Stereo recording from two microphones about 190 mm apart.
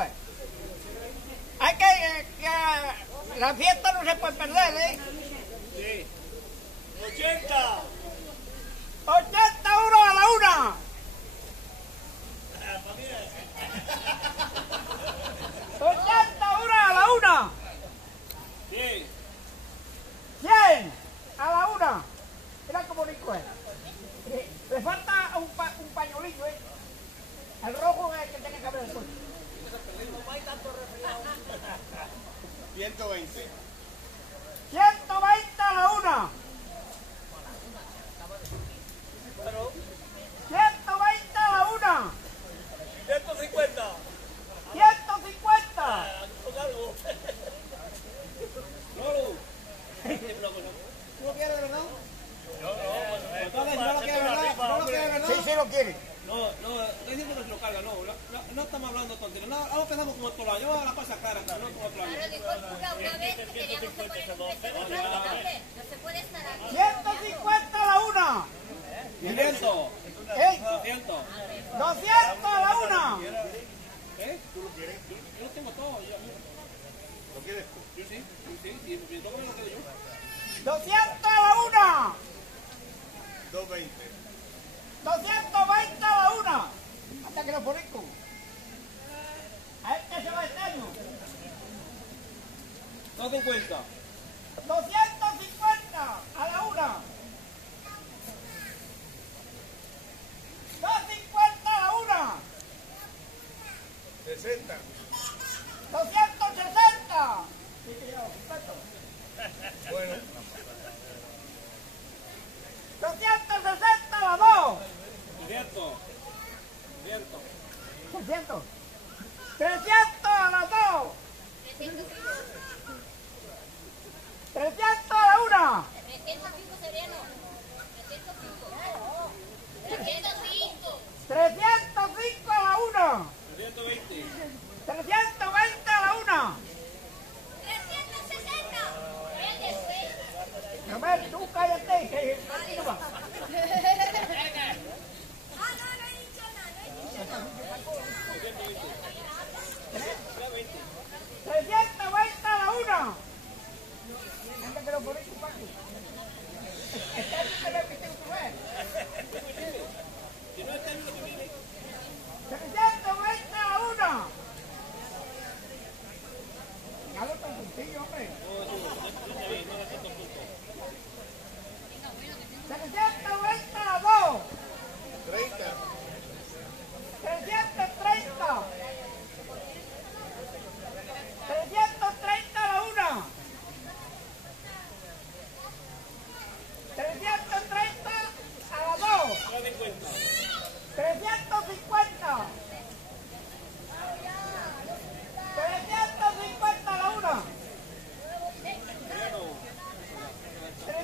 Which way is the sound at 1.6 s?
Centre (ahead or behind).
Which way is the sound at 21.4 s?
10° left (ahead or behind).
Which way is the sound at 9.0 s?
15° right (ahead or behind).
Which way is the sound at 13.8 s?
45° right (ahead or behind).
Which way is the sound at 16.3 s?
5° left (ahead or behind).